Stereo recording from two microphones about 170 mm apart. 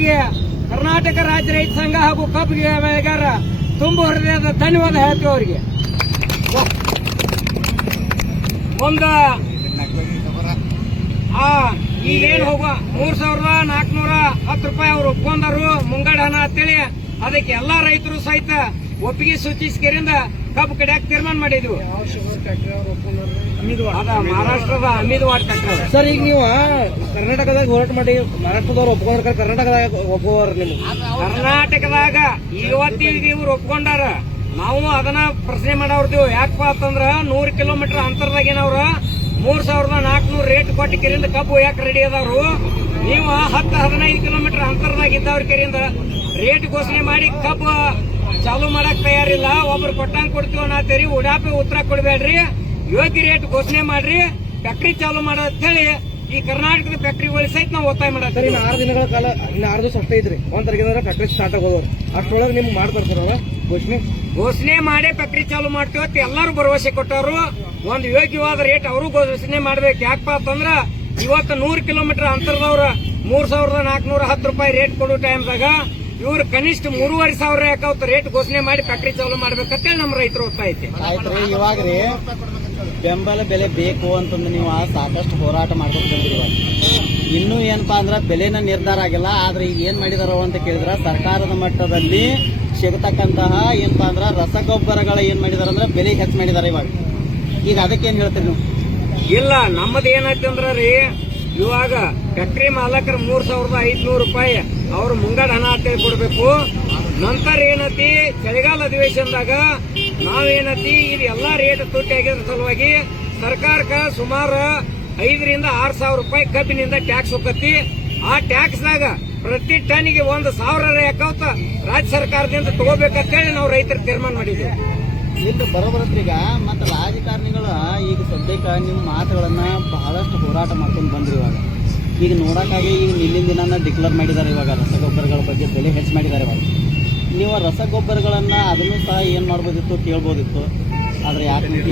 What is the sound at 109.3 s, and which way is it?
Speech, centre (ahead or behind).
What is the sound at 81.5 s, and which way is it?
Speech, 30° left (ahead or behind).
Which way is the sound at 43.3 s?
Centre (ahead or behind).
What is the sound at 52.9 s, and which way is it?
Speech, centre (ahead or behind).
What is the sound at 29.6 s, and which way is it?
Speech, 35° left (ahead or behind).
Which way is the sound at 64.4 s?
5° right (ahead or behind).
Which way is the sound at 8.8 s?
Centre (ahead or behind).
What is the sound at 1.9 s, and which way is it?
Speech, 5° right (ahead or behind).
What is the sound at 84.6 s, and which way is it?
Speech, 30° left (ahead or behind).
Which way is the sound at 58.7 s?
40° left (ahead or behind).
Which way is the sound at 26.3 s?
35° left (ahead or behind).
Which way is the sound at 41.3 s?
Centre (ahead or behind).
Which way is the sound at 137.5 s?
35° left (ahead or behind).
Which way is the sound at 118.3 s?
Centre (ahead or behind).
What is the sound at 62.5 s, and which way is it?
Speech, 40° left (ahead or behind).